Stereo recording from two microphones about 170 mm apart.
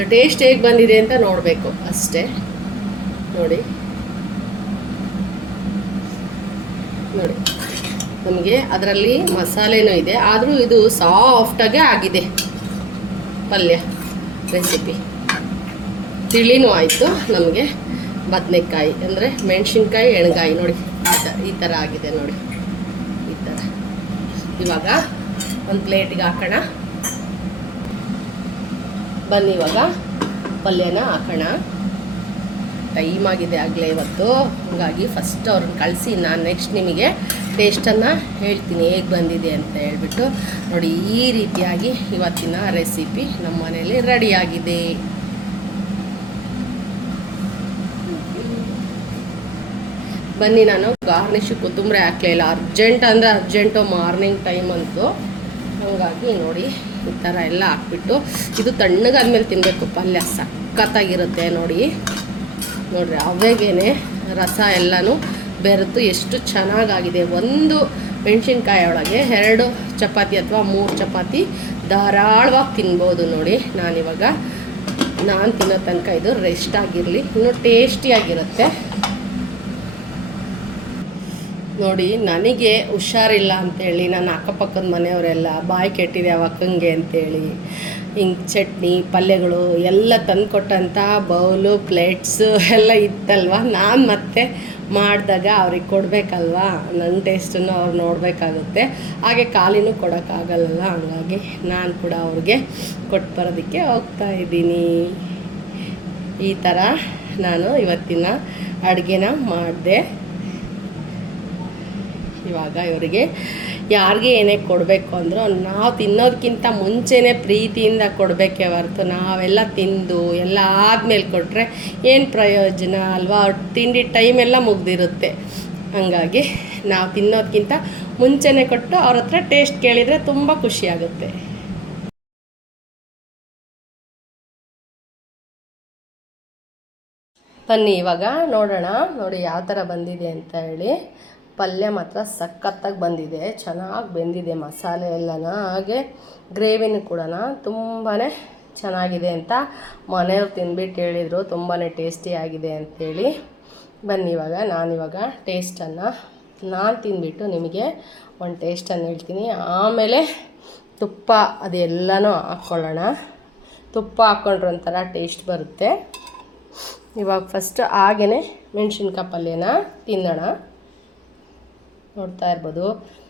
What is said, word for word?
Taste ಹೇಗೆ ಬಂದಿದೆ ಅಂತ ನೋಡಬೇಕು ಅಷ್ಟೇ. ನೋಡಿ ನೋಡಿ ನಮಗೆ ಅದರಲ್ಲಿ ಮಸಾಲೆನೂ ಇದೆ, ಆದರೂ ಇದು ಸಾಫ್ಟಾಗೆ ಆಗಿದೆ ಪಲ್ಯ ರೆಸಿಪಿ. ತಿಳಿನೂ ಆಯಿತು ನಮಗೆ. ಬದನೆಕಾಯಿ ಅಂದರೆ ಮೆಣಸಿನ್ಕಾಯಿ ಎಣ್ಗಾಯಿ ನೋಡಿ ಈ ಥರ ಈ ಥರ ಆಗಿದೆ ನೋಡಿ ಈ ಥರ. ಇವಾಗ ಒಂದು ಪ್ಲೇಟಿಗೆ ಹಾಕೋಣ. ಬನ್ನಿ ಇವಾಗ ಪಲ್ಯನ ಹಾಕೋಣ. ಟೈಮ್ ಆಗಿದೆ ಆಗಲೇ ಇವತ್ತು, ಹಾಗಾಗಿ ಫಸ್ಟ್ ಅವ್ರನ್ನ ಕಳಿಸಿ ನಾನು ನೆಕ್ಸ್ಟ್ ನಿಮಗೆ ಟೇಸ್ಟನ್ನು ಹೇಳ್ತೀನಿ ಹೇಗೆ ಬಂದಿದೆ ಅಂತ ಹೇಳ್ಬಿಟ್ಟು. ನೋಡಿ ಈ ರೀತಿಯಾಗಿ ಇವತ್ತಿನ ರೆಸಿಪಿ ನಮ್ಮ ಮನೆಯಲ್ಲಿ ರೆಡಿಯಾಗಿದೆ. ಬನ್ನಿ, ನಾನು ಗಾರ್ನಿಶ್ ಕೊತ್ತಂಬರಿ ಹಾಕಲಿಲ್ಲ, ಅರ್ಜೆಂಟ್ ಅಂದರೆ ಅರ್ಜೆಂಟು, ಮಾರ್ನಿಂಗ್ ಟೈಮ್ ಅಂತೂ. ಹಾಗಾಗಿ ನೋಡಿ ಈ ಥರ ಎಲ್ಲ ಹಾಕ್ಬಿಟ್ಟು ಇದು ತಣ್ಣಗಾದ್ಮೇಲೆ ತಿನ್ನಬೇಕು. ಪಲ್ಯ ಸಖತ್ತಾಗಿರುತ್ತೆ ನೋಡಿ. ನೋಡಿರಿ ಅವಾಗೇನೆ ರಸ ಎಲ್ಲನೂ ಬೆರೆತು ಎಷ್ಟು ಚೆನ್ನಾಗಾಗಿದೆ. ಒಂದು ಮೆಣಸಿನ್ಕಾಯಿ ಒಳಗೆ ಎರಡು ಚಪಾತಿ ಅಥವಾ ಮೂರು ಚಪಾತಿ ಧಾರಾಳವಾಗಿ ತಿನ್ಬೋದು ನೋಡಿ. ನಾನಿವಾಗ ನಾನು ತಿನ್ನೋ ತನಕ ಇದು ರೆಸ್ಟ್ ಆಗಿರಲಿ, ಇನ್ನೂ ಟೇಸ್ಟಿಯಾಗಿರುತ್ತೆ ನೋಡಿ. ನನಗೆ ಹುಷಾರಿಲ್ಲ ಅಂಥೇಳಿ ನನ್ನ ಅಕ್ಕಪಕ್ಕದ ಮನೆಯವರೆಲ್ಲ ಬಾಯಿ ಕೆಟ್ಟಿದೆ ಅವ ಅಕ್ಕಂಗೆ ಅಂತೇಳಿ ಹಿಂಗೆ ಚಟ್ನಿ ಪಲ್ಯಗಳು ಎಲ್ಲ ತಂದುಕೊಟ್ಟಂಥ ಬೌಲು ಪ್ಲೇಟ್ಸು ಎಲ್ಲ ಇತ್ತಲ್ವ. ನಾನು ಮತ್ತೆ ಮಾಡಿದಾಗ ಅವ್ರಿಗೆ ಕೊಡಬೇಕಲ್ವ, ನನ್ನ ಟೇಸ್ಟನ್ನು ಅವ್ರು ನೋಡಬೇಕಾಗುತ್ತೆ. ಹಾಗೆ ಖಾಲಿನೂ ಕೊಡೋಕ್ಕಾಗಲ್ಲ, ಹಂಗಾಗಿ ನಾನು ಕೂಡ ಅವ್ರಿಗೆ ಕೊಟ್ಟು ಬರೋದಕ್ಕೆ ಹೋಗ್ತಾಯಿದ್ದೀನಿ. ಈ ಥರ ನಾನು ಇವತ್ತಿನ ಅಡುಗೆನ ಮಾಡಿದೆ. ಇವಾಗ ಇವರಿಗೆ ಯಾರಿಗೆ ಏನೇ ಕೊಡಬೇಕು ಅಂದರೂ ನಾವು ತಿನ್ನೋದಕ್ಕಿಂತ ಮುಂಚೆನೇ ಪ್ರೀತಿಯಿಂದ ಕೊಡಬೇಕೇ ಹೊರತು ನಾವೆಲ್ಲ ತಿಂದು ಎಲ್ಲ ಆದಮೇಲೆ ಕೊಟ್ಟರೆ ಏನು ಪ್ರಯೋಜನ ಅಲ್ವಾ? ತಿಂಡಿ ಟೈಮೆಲ್ಲ ಮುಗ್ದಿರುತ್ತೆ. ಹಾಗಾಗಿ ನಾವು ತಿನ್ನೋದಕ್ಕಿಂತ ಮುಂಚೆನೇ ಕೊಟ್ಟು ಅವ್ರ ಹತ್ರ ಟೇಸ್ಟ್ ಕೇಳಿದರೆ ತುಂಬ ಖುಷಿಯಾಗುತ್ತೆ. ಬನ್ನಿ ಇವಾಗ ನೋಡೋಣ ನೋಡಿ ಯಾವ ಥರ ಬಂದಿದೆ ಅಂತ ಹೇಳಿ. ಪಲ್ಯ ಮಾತ್ರ ಸಖತ್ತಾಗಿ ಬಂದಿದೆ, ಚೆನ್ನಾಗಿ ಬೆಂದಿದೆ ಮಸಾಲೆ ಎಲ್ಲನ, ಹಾಗೆ ಗ್ರೇವಿನೂ ಕೂಡ ತುಂಬಾ ಚೆನ್ನಾಗಿದೆ ಅಂತ ಮನೆಯವ್ರು ತಿಂದ್ಬಿಟ್ಟು ಹೇಳಿದರು, ತುಂಬಾ ಟೇಸ್ಟಿಯಾಗಿದೆ ಅಂಥೇಳಿ. ಬನ್ನಿ ಇವಾಗ ನಾನಿವಾಗ ಟೇಸ್ಟನ್ನು ನಾನು ತಿಂದ್ಬಿಟ್ಟು ನಿಮಗೆ ಒಂದು ಟೇಸ್ಟನ್ನು ಹೇಳ್ತೀನಿ. ಆಮೇಲೆ ತುಪ್ಪ ಅದೆಲ್ಲನೂ ಹಾಕ್ಕೊಳ್ಳೋಣ. ತುಪ್ಪ ಹಾಕ್ಕೊಂಡ್ರೆ ಒಂಥರ ಟೇಸ್ಟ್ ಬರುತ್ತೆ. ಇವಾಗ ಫಸ್ಟ್ ಹಾಗೇ ಮೆಣಸಿನ್ಕಾಯಿ ಪಲ್ಯನ ತಿನ್ನೋಣ. ನೋಡ್ತಾ ಇರ್ಬೋದು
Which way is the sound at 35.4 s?
65° right (ahead or behind).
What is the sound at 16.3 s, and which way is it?
A woman's voice, 60° right (ahead or behind).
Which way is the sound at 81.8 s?
55° right (ahead or behind).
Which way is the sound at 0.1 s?
55° right (ahead or behind).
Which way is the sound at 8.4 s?
60° right (ahead or behind).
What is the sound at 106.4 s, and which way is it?
A woman's voice, 55° right (ahead or behind).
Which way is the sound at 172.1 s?
35° left (ahead or behind).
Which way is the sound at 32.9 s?
65° right (ahead or behind).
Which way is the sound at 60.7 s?
60° right (ahead or behind).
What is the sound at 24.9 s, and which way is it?
A woman's voice, 60° right (ahead or behind).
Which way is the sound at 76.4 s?
70° right (ahead or behind).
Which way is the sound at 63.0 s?
55° right (ahead or behind).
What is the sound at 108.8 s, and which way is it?
A woman's voice, 50° right (ahead or behind).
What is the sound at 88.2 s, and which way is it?
A woman's voice, 55° right (ahead or behind).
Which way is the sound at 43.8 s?
65° right (ahead or behind).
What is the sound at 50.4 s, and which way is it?
A woman's voice, 70° right (ahead or behind).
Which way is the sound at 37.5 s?
60° right (ahead or behind).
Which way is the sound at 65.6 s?
65° right (ahead or behind).